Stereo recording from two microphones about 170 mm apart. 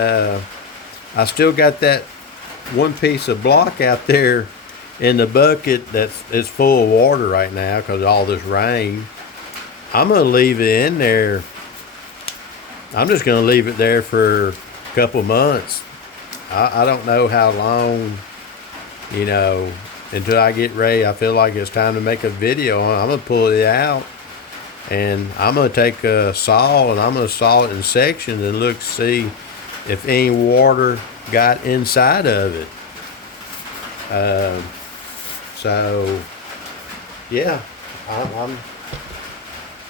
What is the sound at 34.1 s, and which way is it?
Speech, 70° left (ahead or behind).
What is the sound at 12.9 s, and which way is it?
Speech, 65° left (ahead or behind).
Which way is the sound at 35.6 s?
75° left (ahead or behind).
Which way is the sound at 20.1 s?
65° left (ahead or behind).